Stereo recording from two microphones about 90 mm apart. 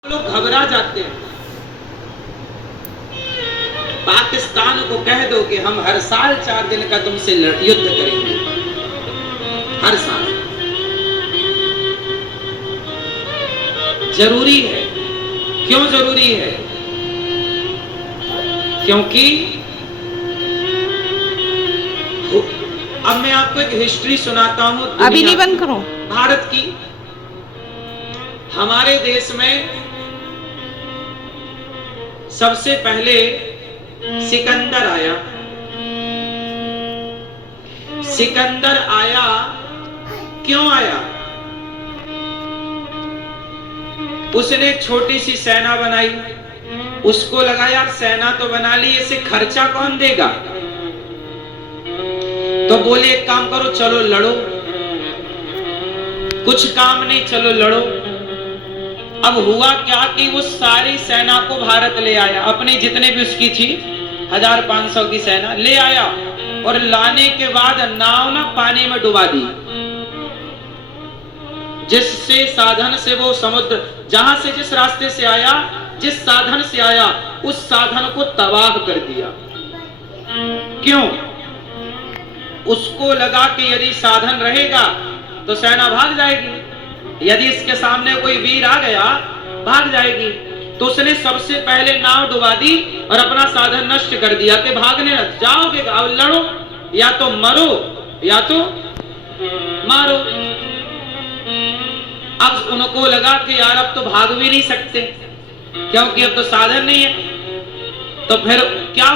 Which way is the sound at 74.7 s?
15° left (ahead or behind).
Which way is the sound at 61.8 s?
15° left (ahead or behind).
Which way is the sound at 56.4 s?
25° left (ahead or behind).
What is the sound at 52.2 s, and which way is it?
Music, 25° left (ahead or behind).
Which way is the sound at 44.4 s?
25° left (ahead or behind).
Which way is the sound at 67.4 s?
20° left (ahead or behind).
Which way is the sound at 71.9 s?
15° left (ahead or behind).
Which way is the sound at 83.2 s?
15° left (ahead or behind).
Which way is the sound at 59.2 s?
20° left (ahead or behind).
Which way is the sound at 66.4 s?
20° left (ahead or behind).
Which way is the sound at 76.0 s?
10° left (ahead or behind).